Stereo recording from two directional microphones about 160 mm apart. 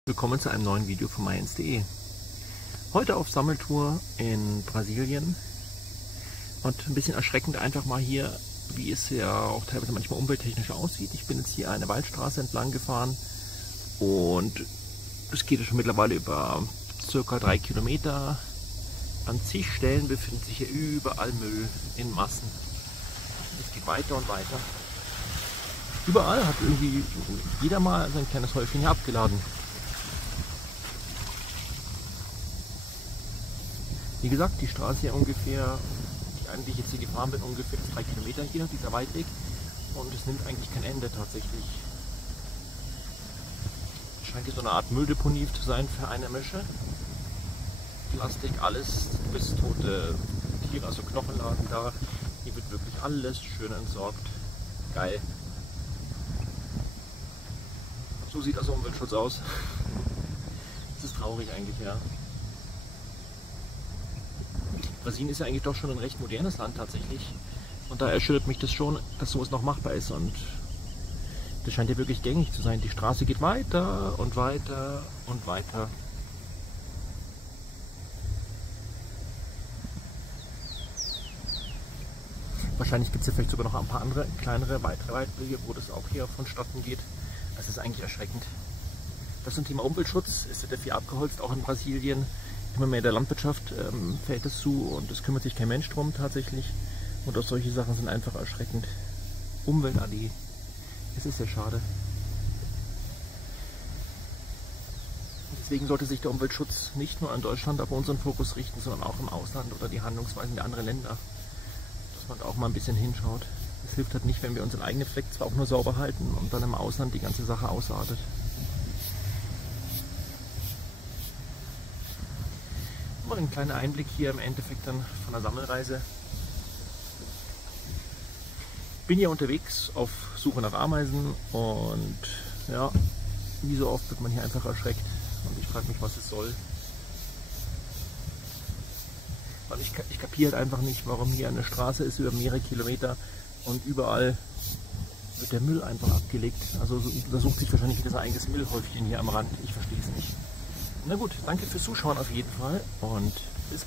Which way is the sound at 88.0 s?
10° left (ahead or behind).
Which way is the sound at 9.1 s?
20° left (ahead or behind).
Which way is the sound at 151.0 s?
15° left (ahead or behind).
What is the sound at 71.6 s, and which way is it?
Speech, 10° left (ahead or behind).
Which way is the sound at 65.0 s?
5° left (ahead or behind).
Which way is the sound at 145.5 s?
15° left (ahead or behind).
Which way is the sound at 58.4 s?
5° left (ahead or behind).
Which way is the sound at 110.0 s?
10° left (ahead or behind).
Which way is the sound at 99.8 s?
15° left (ahead or behind).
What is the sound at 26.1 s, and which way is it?
Speech, 5° left (ahead or behind).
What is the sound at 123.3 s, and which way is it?
Speech, 10° left (ahead or behind).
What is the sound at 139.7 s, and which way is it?
Speech, 15° left (ahead or behind).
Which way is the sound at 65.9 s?
5° left (ahead or behind).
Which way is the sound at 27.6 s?
5° left (ahead or behind).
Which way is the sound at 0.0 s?
10° left (ahead or behind).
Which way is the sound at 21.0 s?
5° left (ahead or behind).